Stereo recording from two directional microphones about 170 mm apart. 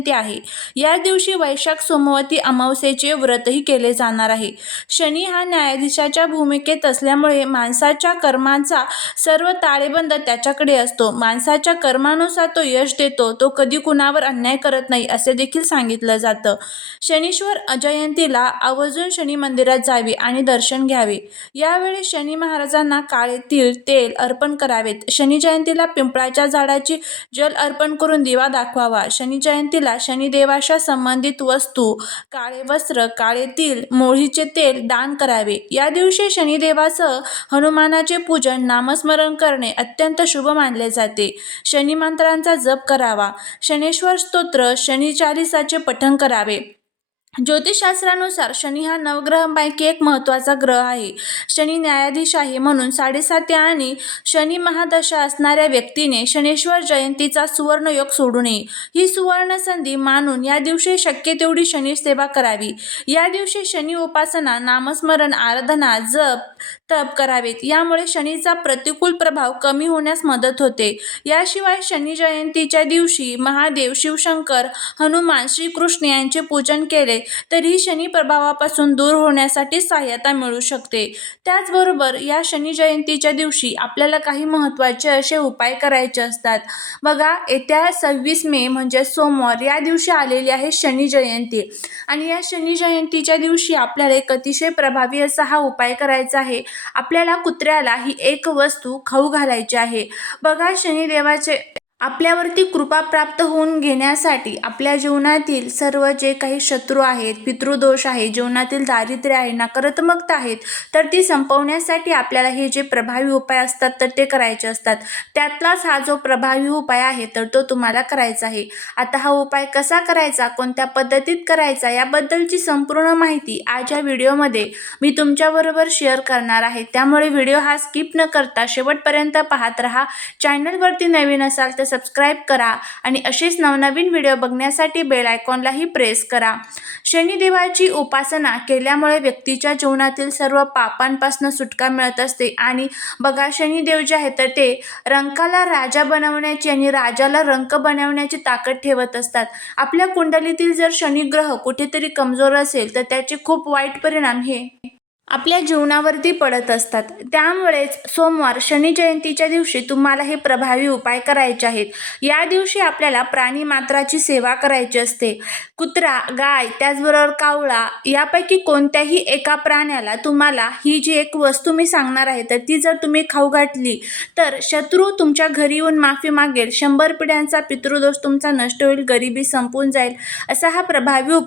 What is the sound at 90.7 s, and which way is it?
A woman's voice, 15° left (ahead or behind).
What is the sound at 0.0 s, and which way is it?
A woman's voice, 35° left (ahead or behind).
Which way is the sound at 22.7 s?
30° left (ahead or behind).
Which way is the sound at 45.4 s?
30° left (ahead or behind).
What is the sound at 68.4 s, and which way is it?
A woman's voice, 30° left (ahead or behind).